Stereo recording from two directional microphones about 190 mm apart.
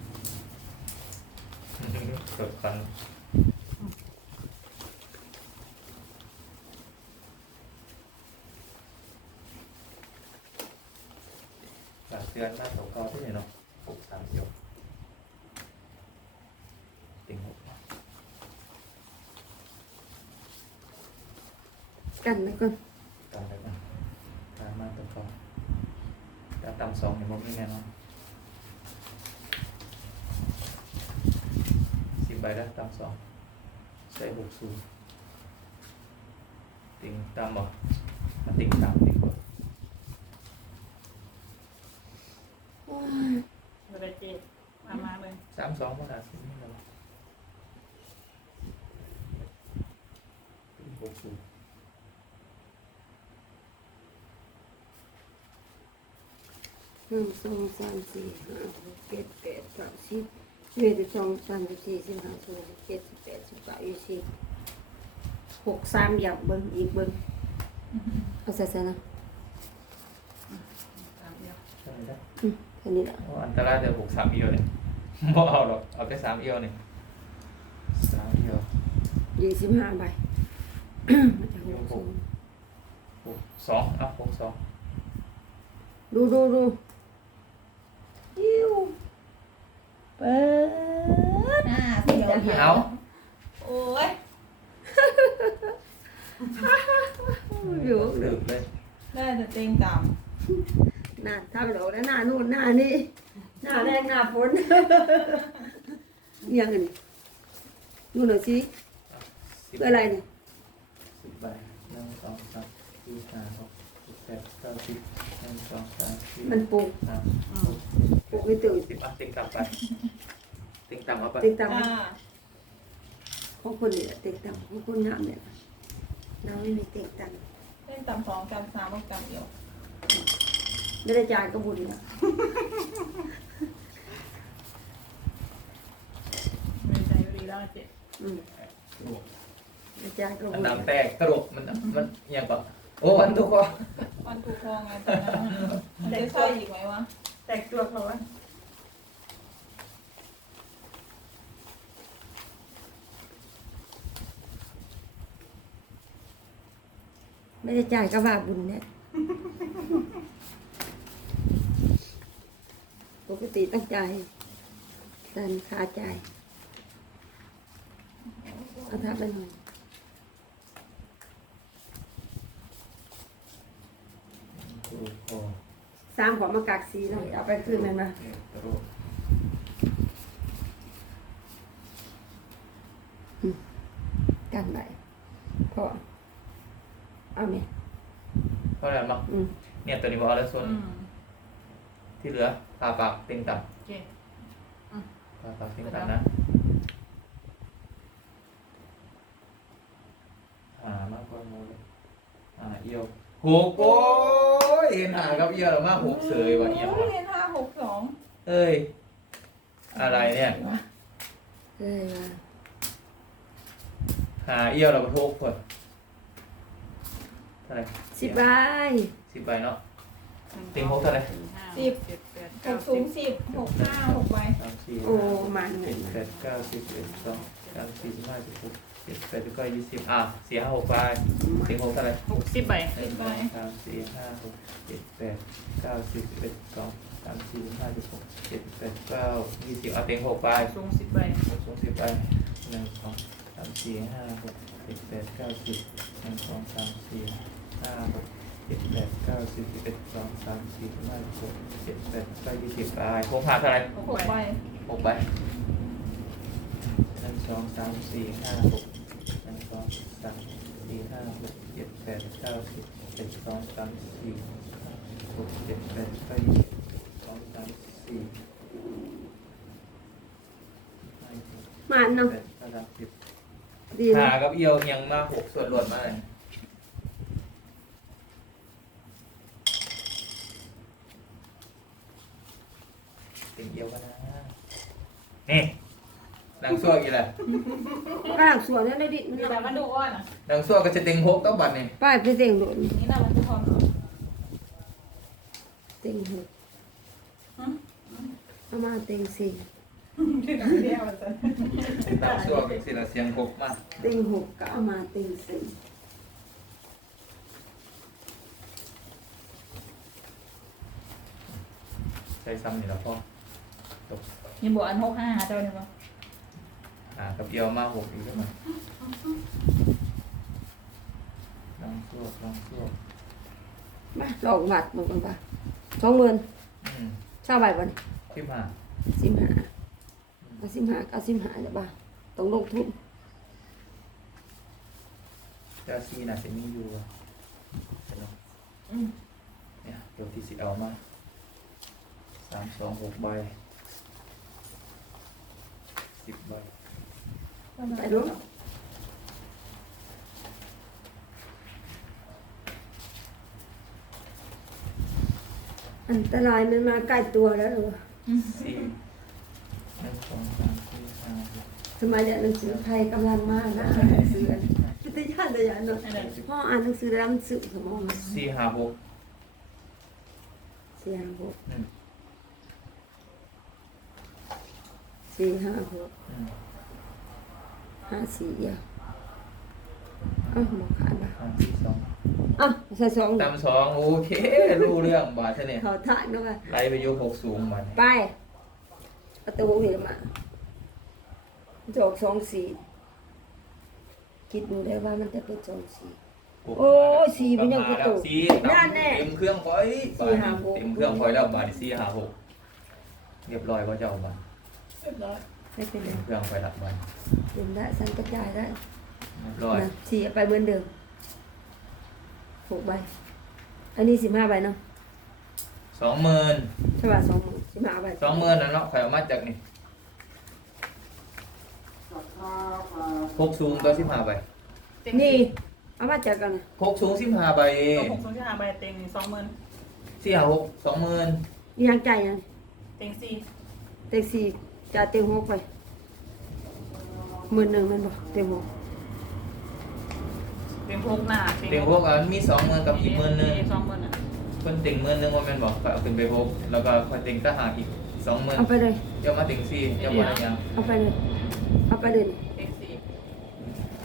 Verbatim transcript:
เกือบพันหลังเดือนหน้าสองเก้าที่ไหนเนาะหกสามเดียวติ่งหกกันไปก่อนกันไปก่อนตามมาตัวก่อนตามตามสองเห็นว่าไม่แน่นอนสิบใบได้ตามสองใส่หกสูงติ่งตามบ่มาติ่งตามติ่งบ่เราไปเจ็ดมามาเลยสามสองก็ได้สินี่แล้วติ่งหกสูงหนึ่งสองสามสี่ห้าหกเจ็ดแปดเก้าสิบสิบเอ็ดสิบสองสามสิบสี่สิบห้าสิบหกสิบเจ็ดสิบแปดสิบเก้ายี่สิบหกสามเดียวเบิ้งอีกเบิ้งเอาใส่ใส่นะสามเดียวใช่ไหมจ๊ะอืมแค่นี้แหละอันตรายเดี๋ยวหกสามเอียวเนี่ยไม่เอาหรอกเอาแค่สามเอียวเนี่ยสามเอียวยี่สิบห้าใบหกหกสองอ่ะหกสองดูดูดูยิ้วเปิดอ่าเสียวเขียวโอ้ยอยู่หลึกเลยได้แต่เต็งต่ำหน้าทำเราแล้วหน้านู่นหน้านี่หน้าแรงหน้าฝนยังไงดูหน่อยสิเพื่ออะไรเนี่ยสิบใบหนึ่งสองสามสี่ห้าหกแปดเก้าสิบหนึ่งสองสามสี่มันปลูกปลูกไม่ตื่นสิบอ่ะติ่งต่ำไปติ่งต่ำเอาไปติ่งต่ำของคนเนี่ยติ่งต่ำของคนหนามเนี่ยเราไม่มีติ่งต่ำติ่งต่ำสองจำสามก็จำเดียวไม่ได้จ่ายก็บุญละไม่ใจดีแล้วเจ๊อืมไม่จ่ายก็บุญน้ำแตกกระโดดมันมันยังปะโอ้วันทุกข้อวันทุกข้อไงตอนนั้นได้ช่วยอีกไหมวะแตกตัวเขาวะไม่ได้จ่ายก็บาบุญเนี่ยปกติต้องจ่ายแต่ค่าจ่ายเอาทับไปหน่อยสามของมากากสีเลยเอาไปคืนมันมากันไหนพอเอาเนี่ยเท่าไหร่บ้างเนี่ยตัวนี้พอแล้วส่วนที่เหลือปลาปากติ่งต่ำปลาปากติ่งต่ำนะหามากกว่าโมเลยอ่าเอียวหกโอ้ยเห็นหากับเอียวหรือว่าหกเสยว่ะเอียวเห็นห้าหกสองเอ้ยอะไรเนี่ยเอ้ยหาเอียวเราก็ทุกคนเท่าไหร่สิบใบสิบใบเนาะติ่งหกเท่าไหร่สิบหกสูงสิบหกห้าหกใบโอ้มาเงินแปดเก้าสิบเอ็ดสองสามสี่สิบห้าสิบหก เจ็ดแปดเก้ายี่สิบอ่ะสี่ห้าหกใบสี่หกเท่าไรหกสิบใบหนึ่งสองสามสี่ห้าหกเจ็ดแปดเก้าสิบสิบเอ็ดสองสามสี่ห้าสิบหกเจ็ดแปดเก้ายี่สิบเอาเต็งหกใบสูงสิบใบสูงสิบใบหนึ่งสองสามสี่ห้าหกเจ็ดแปดเก้าสิบหนึ่งสองสามสี่ห้าหกเจ็ดแปดเก้าสิบสิบเอ็ดสองสามสี่ห้าหกเจ็ดแปดเก้ายี่สิบใบหกหาเท่าไรหกใบหกใบหนึ่งสองสามสี่ห้าหกหนึ่งสองสามสี่ห้าหกเจ็ดแปดเก้าสิบเจ็ดสองสามสี่หกเจ็ดแปดเก้ายี่สิบสองสามสี่มันเนาะหากับเอียวยังมาหกส่วนรวมมาเลยติ่งเอียวกันนะนี่ดังซัวกี่แหละก็ดังซัวเนี่ยได้ดิมันแต่มันดูอ้อนอ่ะดังซัวก็จะติ่งหกต้องบัดนี่ป้ายไปติ่งโดนนี่น่ามันจะพอเนาะติ่งหกเอามาติ่งสี่ดังซัวก็สิละเสียงหกมาติ่งหกก็เอามาติ่งสี่ใช้ซ้ำนี่แล้วพ่อยังบอกอันหกห้าเจ้าเนี่ยป่ะอ่ากับเอียวมาหกอีกแล้วมั้ยลองสู้ลองสู้มาลองบัตรหมดกันป่ะสองหมื่นเช่าใบวันสิบห้าสิบห้าเอาสิบห้าเอาสิบห้าเดี๋ยวป่ะต้องลงทุนเจ้าซีน่ะจะมีอยู่อ่ะเนี่ยเดี๋ยวที่สิเอามาสามสองหกใบสิบใบไปดูอันตรายมันมาใกล้ตัวแล้วหรอสี่หนึ่งสองสามสี่ห้าสมัยเรียนหนังสือไทยกำลังมากนะหนังสือพิทยาตัวอย่างหน่อยพ่ออ่านหนังสือแล้วมันสึกสมองสี่ห้าหกสี่ห้าหกสี่ห้าหกห้าสี่เดียวอ้าวหมดขาดละห้าสี่สองอ้าวใส่สองตามสองโอเครู้เรื่องบาทใช่ไหมเขาถ่ายด้วยไล่ไปโยกหกสูงมาไปประตูเห็นมาจอกสองสี่คิดดูได้ว่ามันจะเป็นสองสี่โอ้สี่เป็นยังประตูนั่นแน่เต็มเครื่องพอยสี่ห้าหกเต็มเครื่องพอยแล้วบาทสี่ห้าหกเรียบร้อยก็จะเอาบาทเรียบร้อยไม่เป็นไรเครื่องไฟดับมันเดินได้สั่งกระจายได้ร้อยสี่ไปเหมือนเดิมหกใบอันนี้สิบห้าใบเนาะสองหมื่นใช่ป่ะสองหมื่นสิบห้าใบสองหมื่นนะเนาะใครเอามาจากนี่หกสูงก็สิบห้าใบนี่เอามาจากกันหกสูงสิบห้าใบหกสูงสิบห้าใบเต็งสองหมื่นสี่ห้าหกสองหมื่นยังใจยังเต็งสี่เต็งสี่จะเต็งหกไปหมื่นหนึ่งมันบอกเต็งหกเต็งหกหน้าเต็งหกอ่ะมีสองหมื่นกับอีกหมื่นหนึ่งสองหมื่นอ่ะคนเต็งหมื่นหนึ่งว่ามันบอกเอาขึ้นไปหกแล้วก็คอยเต็งทหารอีกสองหมื่นเอาไปเลยเดี๋ยวมาเต็งสี่เดี๋ยวมาอะไรยังเอาไปเลยเอาไปเลยเต็งสี่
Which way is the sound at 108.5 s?
50° right (ahead or behind).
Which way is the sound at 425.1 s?
60° right (ahead or behind).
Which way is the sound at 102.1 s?
60° right (ahead or behind).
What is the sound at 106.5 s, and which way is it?
A woman's voice, 50° right (ahead or behind).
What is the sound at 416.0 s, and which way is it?
Speech, 60° left (ahead or behind).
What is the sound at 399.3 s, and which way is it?
Speech, 60° left (ahead or behind).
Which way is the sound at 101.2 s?
60° right (ahead or behind).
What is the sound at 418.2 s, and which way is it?
Speech, 55° left (ahead or behind).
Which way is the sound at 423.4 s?
55° left (ahead or behind).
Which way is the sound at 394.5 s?
45° right (ahead or behind).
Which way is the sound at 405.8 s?
50° right (ahead or behind).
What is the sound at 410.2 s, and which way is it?
A woman's voice, 55° right (ahead or behind).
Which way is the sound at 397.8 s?
45° left (ahead or behind).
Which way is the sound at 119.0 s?
55° left (ahead or behind).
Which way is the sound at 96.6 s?
60° right (ahead or behind).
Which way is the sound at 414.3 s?
50° right (ahead or behind).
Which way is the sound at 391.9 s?
50° right (ahead or behind).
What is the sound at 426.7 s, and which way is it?
Speech, 55° left (ahead or behind).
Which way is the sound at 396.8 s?
45° right (ahead or behind).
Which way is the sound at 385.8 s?
60° right (ahead or behind).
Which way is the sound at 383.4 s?
55° left (ahead or behind).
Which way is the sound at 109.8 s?
50° right (ahead or behind).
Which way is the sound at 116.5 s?
55° right (ahead or behind).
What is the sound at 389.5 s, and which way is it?
A woman's voice, 55° right (ahead or behind).